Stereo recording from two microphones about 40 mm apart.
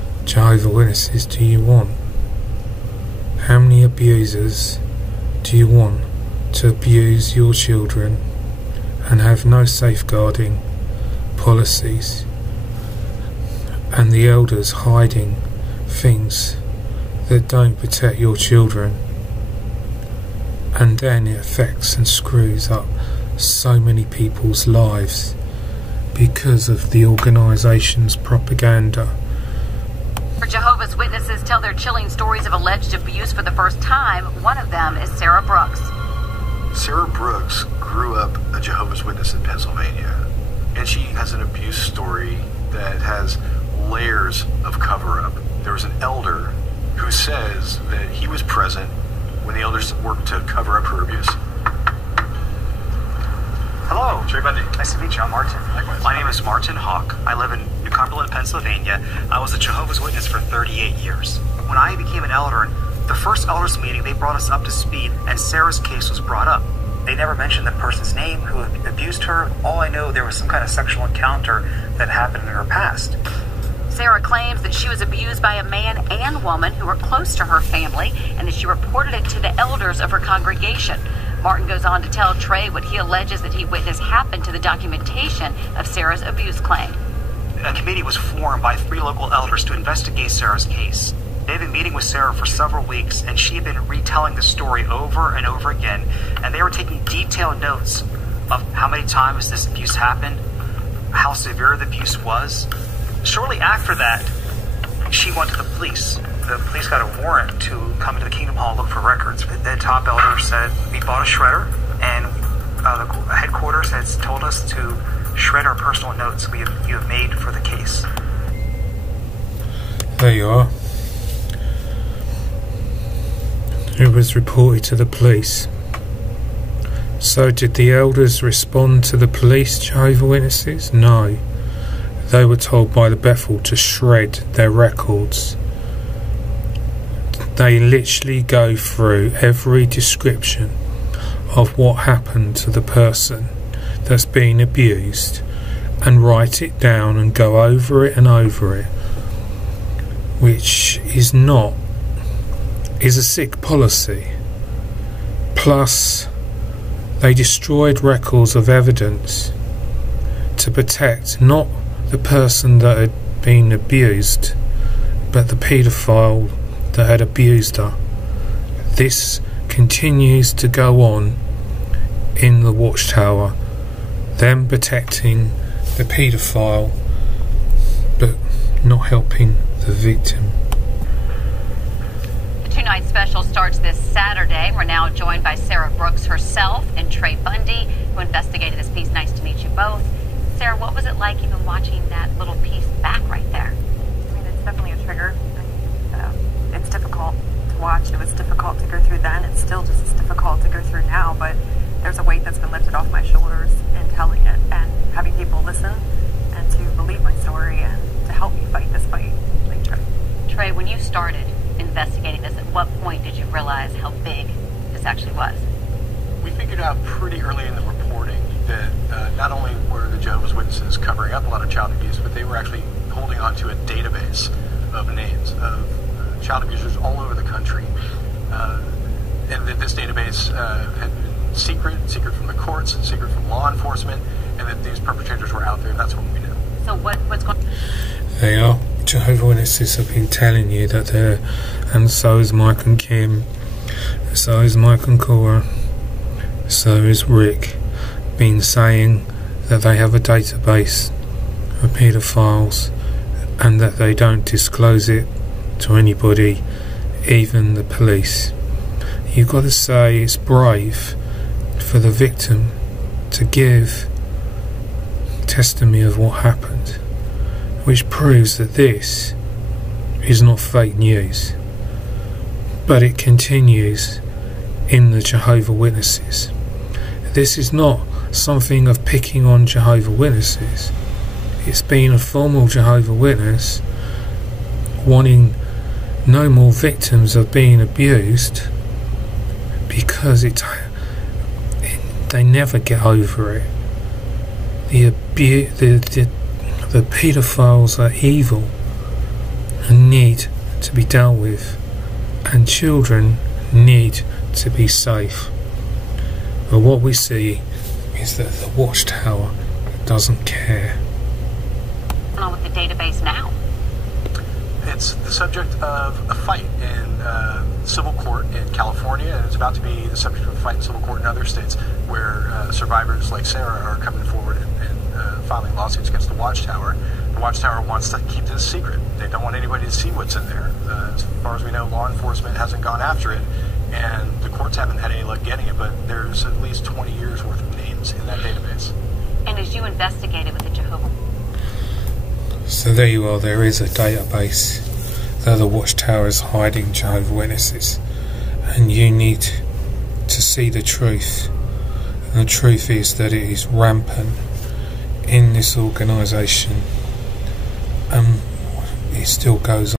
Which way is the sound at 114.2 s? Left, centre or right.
Centre.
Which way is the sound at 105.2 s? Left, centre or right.
Centre.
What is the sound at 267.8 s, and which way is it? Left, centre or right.
Speech, centre.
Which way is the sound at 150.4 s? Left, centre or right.
Centre.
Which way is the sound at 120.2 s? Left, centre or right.
Centre.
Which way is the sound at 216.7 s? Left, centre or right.
Centre.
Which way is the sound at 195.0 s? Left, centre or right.
Centre.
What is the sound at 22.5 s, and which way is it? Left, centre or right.
Speech, centre.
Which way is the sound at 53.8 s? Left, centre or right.
Centre.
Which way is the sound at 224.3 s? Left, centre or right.
Centre.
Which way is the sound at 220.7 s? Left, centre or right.
Centre.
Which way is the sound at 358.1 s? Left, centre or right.
Centre.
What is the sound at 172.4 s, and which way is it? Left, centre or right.
Speech, centre.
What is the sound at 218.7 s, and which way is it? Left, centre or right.
Speech, centre.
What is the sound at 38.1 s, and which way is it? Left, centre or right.
Speech, centre.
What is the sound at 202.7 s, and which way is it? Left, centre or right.
Vehicle, centre.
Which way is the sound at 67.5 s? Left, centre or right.
Centre.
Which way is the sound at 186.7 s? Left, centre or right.
Centre.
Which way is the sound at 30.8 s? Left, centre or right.
Centre.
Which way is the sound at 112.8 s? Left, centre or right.
Centre.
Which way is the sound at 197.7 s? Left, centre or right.
Centre.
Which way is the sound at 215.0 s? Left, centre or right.
Centre.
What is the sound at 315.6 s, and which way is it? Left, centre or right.
Speech, centre.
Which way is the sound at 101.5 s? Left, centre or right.
Centre.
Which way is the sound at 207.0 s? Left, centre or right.
Centre.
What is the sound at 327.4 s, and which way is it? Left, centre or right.
Speech, centre.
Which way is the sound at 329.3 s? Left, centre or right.
Centre.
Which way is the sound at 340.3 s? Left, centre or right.
Centre.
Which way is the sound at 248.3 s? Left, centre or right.
Centre.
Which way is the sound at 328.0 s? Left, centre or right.
Centre.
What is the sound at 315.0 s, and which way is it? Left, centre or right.
Vehicle, centre.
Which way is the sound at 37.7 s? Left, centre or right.
Centre.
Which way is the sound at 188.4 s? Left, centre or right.
Centre.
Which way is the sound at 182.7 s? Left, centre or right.
Centre.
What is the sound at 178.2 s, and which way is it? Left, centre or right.
A man's voice, centre.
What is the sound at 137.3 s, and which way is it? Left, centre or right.
Speech, centre.